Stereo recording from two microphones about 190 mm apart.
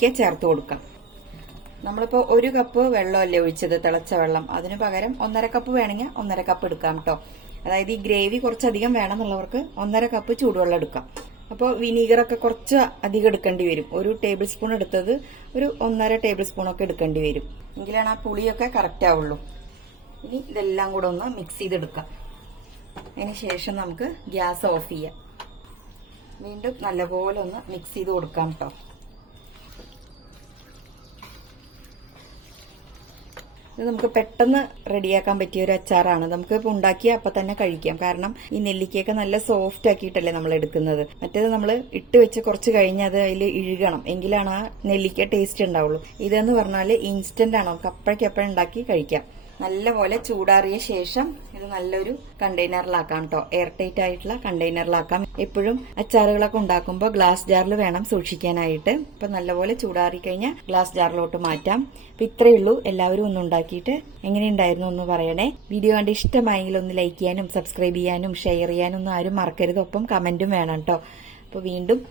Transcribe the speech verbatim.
പതുക്കെ ചേർത്ത് കൊടുക്കാം. നമ്മളിപ്പോൾ ഒരു കപ്പ് വെള്ളമല്ലേ ഒഴിച്ചത്, തിളച്ച വെള്ളം. അതിന് പകരം ഒന്നര കപ്പ് വേണമെങ്കിൽ ഒന്നര കപ്പ് എടുക്കാം കേട്ടോ. അതായത് ഈ ഗ്രേവി കുറച്ചധികം വേണമെന്നുള്ളവർക്ക് ഒന്നര കപ്പ് ചൂടുവെള്ളം എടുക്കാം. അപ്പോൾ വിനീഗറൊക്കെ കുറച്ച് അധികം എടുക്കേണ്ടി വരും. ഒരു ടേബിൾ സ്പൂൺ എടുത്തത് ഒരു ഒന്നര ടേബിൾ സ്പൂണൊക്കെ എടുക്കേണ്ടി വരും. എങ്കിലാണ് ആ പുളിയൊക്കെ കറക്റ്റ് ആവുള്ളൂ. ഇനി ഇതെല്ലാം കൂടെ ഒന്ന് മിക്സ് ചെയ്തെടുക്കാം. അതിന് ശേഷം നമുക്ക് ഗ്യാസ് ഓഫ് ചെയ്യാം. വീണ്ടും നല്ലപോലെ ഒന്ന് മിക്സ് ചെയ്ത് കൊടുക്കാം കേട്ടോ. ഇത് നമുക്ക് പെട്ടെന്ന് റെഡിയാക്കാൻ പറ്റിയ ഒരു അച്ചാറാണ്. നമുക്ക് ഇപ്പോൾ ഉണ്ടാക്കിയാൽ അപ്പം തന്നെ കഴിക്കാം. കാരണം ഈ നെല്ലിക്കയൊക്കെ നല്ല സോഫ്റ്റ് ആക്കിയിട്ടല്ലേ നമ്മൾ എടുക്കുന്നത്. മറ്റേത് നമ്മൾ ഇട്ട് വെച്ച് കുറച്ച് കഴിഞ്ഞ് അത് അതിൽ ഇഴുകണം, എങ്കിലാണ് ആ നെല്ലിക്ക ടേസ്റ്റ് ഉണ്ടാവുള്ളൂ. ഇതെന്ന് പറഞ്ഞാൽ ഇൻസ്റ്റന്റ് ആണ്, നമുക്ക് അപ്പോഴേക്കപ്പോഴും ഉണ്ടാക്കി കഴിക്കാം. നല്ലപോലെ ചൂടാറിയ ശേഷം ഇത് നല്ലൊരു കണ്ടെയ്നറിലാക്കാം കേട്ടോ. എയർ ടൈറ്റ് ആയിട്ടുള്ള കണ്ടെയ്നറിലാക്കാം. എപ്പോഴും അച്ചാറുകളൊക്കെ ഉണ്ടാക്കുമ്പോൾ ഗ്ലാസ് ജാറിൽ വേണം സൂക്ഷിക്കാനായിട്ട്. അപ്പൊ നല്ലപോലെ ചൂടാറി കഴിഞ്ഞാൽ ഗ്ലാസ് ജാറിലോട്ട് മാറ്റാം. അപ്പൊ ഇത്രയേ ഉള്ളൂ. എല്ലാവരും ഒന്ന് ഉണ്ടാക്കിയിട്ട് എങ്ങനെയുണ്ടായിരുന്നു ഒന്ന് പറയണേ. വീഡിയോ കണ്ട് ഇഷ്ടമായെങ്കിൽ ഒന്ന് ലൈക്ക് ചെയ്യാനും സബ്സ്ക്രൈബ് ചെയ്യാനും ഷെയർ ചെയ്യാനും ഒന്നും ആരും മറക്കരുത്. ഒപ്പം കമന്റും വേണം കേട്ടോ. അപ്പൊ വീണ്ടും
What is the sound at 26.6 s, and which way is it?
A woman's voice, 55° right (ahead or behind).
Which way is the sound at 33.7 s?
55° right (ahead or behind).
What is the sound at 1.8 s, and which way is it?
A woman's voice, 60° right (ahead or behind).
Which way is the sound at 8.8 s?
40° right (ahead or behind).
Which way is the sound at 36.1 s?
50° right (ahead or behind).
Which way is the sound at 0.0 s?
45° right (ahead or behind).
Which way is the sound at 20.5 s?
55° right (ahead or behind).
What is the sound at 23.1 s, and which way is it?
A woman's voice, 65° right (ahead or behind).